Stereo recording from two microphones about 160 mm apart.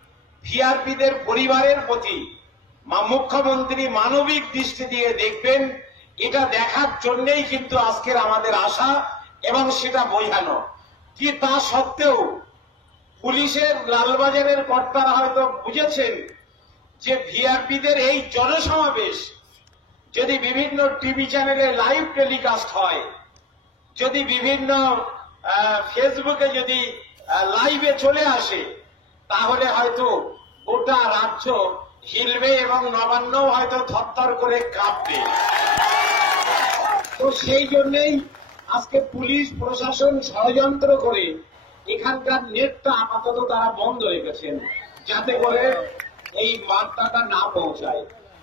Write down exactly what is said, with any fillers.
ভিআরপিদের পরিবারের প্রতি মুখ্যমন্ত্রী মানবিক দৃষ্টি দিয়ে দেখবেন, এটা দেখার জন্যই কিন্তু আজকের আমাদের আশা এবং সেটা বোঝানো। কি তা সত্ত্বেও পুলিশের লালবাজারের কর্তারা হয়তো বুঝেছেন যে ভিআরপিদের এই জনসমাবেশ যদি বিভিন্ন টিভি চ্যানেলে লাইভ টেলিকাস্ট হয়, যদি বিভিন্ন ফেসবুকে যদি লাইভে চলে আসে, তাহলে হয়তো গোটা রাজ্য হিলবে এবং নবান্ন হয়তো থরথর করে কাঁপবে। তো সেই জন্যই আজকে পুলিশ প্রশাসন ষড়যন্ত্র করে এখানকার নেটটা আপাতত তারা বন্ধ রেখেছেন, যাতে করে এই বার্তাটা না পৌঁছায়।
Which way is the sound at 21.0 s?
25° right (ahead or behind).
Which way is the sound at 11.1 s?
25° right (ahead or behind).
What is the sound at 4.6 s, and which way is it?
A man's voice, 20° right (ahead or behind).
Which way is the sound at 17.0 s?
25° right (ahead or behind).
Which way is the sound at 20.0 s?
25° right (ahead or behind).